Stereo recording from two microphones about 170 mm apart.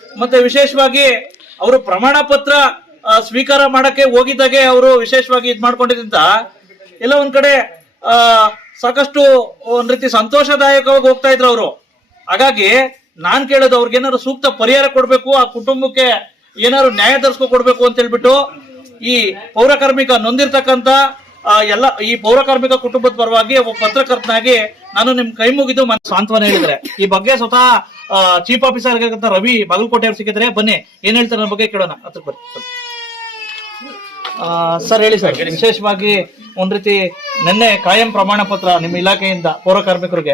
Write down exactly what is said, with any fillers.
ಮತ್ತೆ ವಿಶೇಷವಾಗಿ ಅವರು ಪ್ರಮಾಣ ಪತ್ರ ಸ್ವೀಕಾರ ಮಾಡಕ್ಕೆ ಹೋಗಿದ್ದಾಗೆ ಅವರು ವಿಶೇಷವಾಗಿ ಇದ್ ಮಾಡ್ಕೊಂಡಿದ್ದಂತ ಎಲ್ಲ ಒಂದ್ ಕಡೆ ಆ ಸಾಕಷ್ಟು ಒಂದ್ ರೀತಿ ಸಂತೋಷದಾಯಕವಾಗಿ ಹೋಗ್ತಾ ಇದ್ರು ಅವರು. ಹಾಗಾಗಿ ನಾನ್ ಕೇಳೋದು ಅವ್ರಿಗೆ ಏನಾದ್ರು ಸೂಕ್ತ ಪರಿಹಾರ ಕೊಡ್ಬೇಕು, ಆ ಕುಟುಂಬಕ್ಕೆ ಏನಾದ್ರು ನ್ಯಾಯ ತರಿಸ್ಕೊ ಕೊಡ್ಬೇಕು ಅಂತ ಹೇಳ್ಬಿಟ್ಟು ಈ ಪೌರಕಾರ್ಮಿಕ ನೊಂದಿರ್ತಕ್ಕಂತ ಎಲ್ಲ ಈ ಪೌರಕಾರ್ಮಿಕ ಕುಟುಂಬದ ಪರವಾಗಿ ಒಬ್ಬ ಪತ್ರಕರ್ತನಾಗಿ ನಾನು ನಿಮ್ ಕೈ ಮುಗಿದು ಸಾಂತ್ವನ ಹೇಳಿದ್ರೆ ಈ ಬಗ್ಗೆ ಸ್ವತಃ ಚೀಫ್ ಆಫೀಸರ್ ಆಗಿರ್ತಕ್ಕಂಥ ರವಿ ಬಾಗಲಕೋಟೆ ಅವ್ರು ಸಿಕ್ಕಿದ್ರೆ ಬನ್ನಿ ಏನ್ ಹೇಳ್ತಾರೆ ನನ್ನ ಬಗ್ಗೆ ಕೇಳೋಣ. ಹತ್ರ ಬರ್ರಿ ಸರ್, ಹೇಳಿ ಸರ್. ವಿಶೇಷವಾಗಿ ಒಂದ್ ರೀತಿ ನಿನ್ನೆ ಕಾಯಂ ಪ್ರಮಾಣ ಪತ್ರ ನಿಮ್ಮ ಇಲಾಖೆಯಿಂದ ಪೌರ ಕಾರ್ಮಿಕರಿಗೆ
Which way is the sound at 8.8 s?
Centre (ahead or behind).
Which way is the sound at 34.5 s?
20° right (ahead or behind).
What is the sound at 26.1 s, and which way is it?
A man's voice, 20° right (ahead or behind).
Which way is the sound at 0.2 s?
10° right (ahead or behind).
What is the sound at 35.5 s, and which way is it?
A child's voice, 15° right (ahead or behind).